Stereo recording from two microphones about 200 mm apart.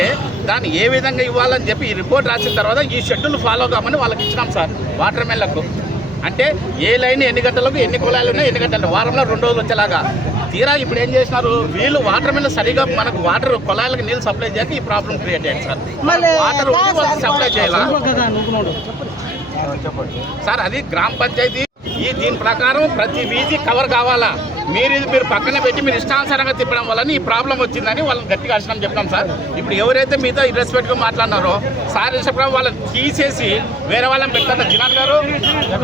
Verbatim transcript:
దాన్ని ఏ విధంగా ఇవ్వాలని చెప్పి ఈ రిపోర్ట్ రాసిన తర్వాత ఈ షెడ్యూల్ ఫాలో కామని వాళ్ళకి ఇచ్చినాం సార్ వాటర్ మెన్లకు. అంటే ఏ లైన్ ఎన్ని గంటలకు ఎన్ని కుళాయిలు ఉన్నాయి ఎన్ని గంటలు వారంలో రెండు రోజులు వచ్చేలాగా. తీరా ఇప్పుడు ఏం చేసినారు వీళ్ళు వాటర్ మెన్లు సరిగా మనకు వాటర్ కుళాయిలకు నీళ్ళు సప్లై చేస్తే ఈ ప్రాబ్లం క్రియేట్ అయ్యింది సార్. వాటర్ ఉండి వాళ్ళకి సప్లై చేయాలి సార్. అది గ్రామ పంచాయతీ ఈ దీని ప్రకారం ప్రతి వీధి కవర్ కావాలా. మీరు ఇది మీరు పక్కన పెట్టి మీరు ఇష్టానుసారంగా తిప్పడం వల్ల ఈ ప్రాబ్లం వచ్చిందని వాళ్ళని గట్టిగా అర్చనం చెప్తాం సార్. ఇప్పుడు ఎవరైతే మీతో ఇర్రెస్పెక్ట్గా మాట్లాడినారో సార్ చెప్పడం వాళ్ళని తీసేసి వేరే వాళ్ళని పెడతారు జినాన్ గారు.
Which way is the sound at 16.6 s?
25° left (ahead or behind).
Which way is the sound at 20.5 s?
Centre (ahead or behind).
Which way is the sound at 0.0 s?
Centre (ahead or behind).